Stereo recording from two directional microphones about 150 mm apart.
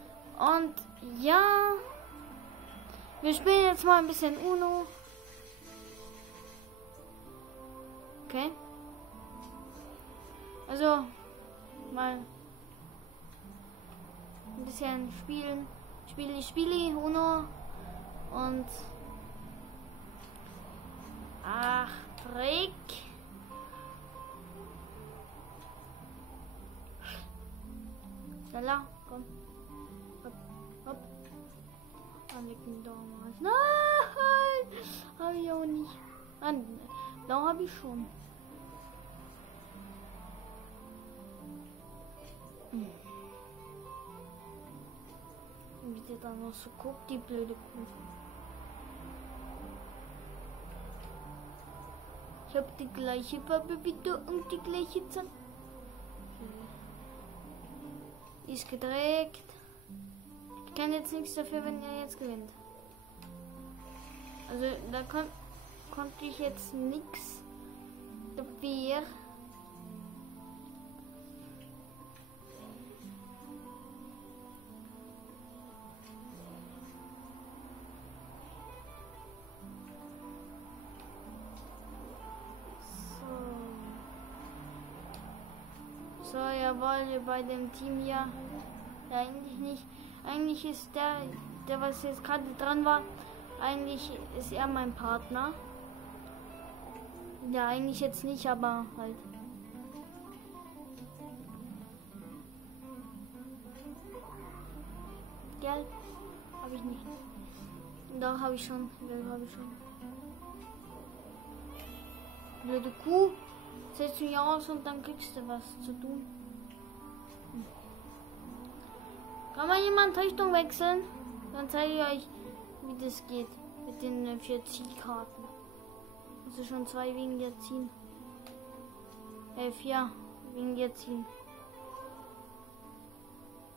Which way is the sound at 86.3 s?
50° right (ahead or behind).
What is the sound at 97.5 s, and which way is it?
A woman's voice, 55° right (ahead or behind).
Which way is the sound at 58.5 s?
50° right (ahead or behind).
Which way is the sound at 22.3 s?
45° right (ahead or behind).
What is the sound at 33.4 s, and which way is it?
Child singing, 45° right (ahead or behind).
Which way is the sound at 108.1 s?
50° right (ahead or behind).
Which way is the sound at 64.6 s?
45° right (ahead or behind).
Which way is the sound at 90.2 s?
45° right (ahead or behind).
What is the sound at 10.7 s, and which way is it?
Speech, 45° right (ahead or behind).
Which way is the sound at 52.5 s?
45° right (ahead or behind).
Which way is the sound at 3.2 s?
45° right (ahead or behind).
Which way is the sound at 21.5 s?
45° right (ahead or behind).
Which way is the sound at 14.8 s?
50° right (ahead or behind).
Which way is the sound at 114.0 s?
55° right (ahead or behind).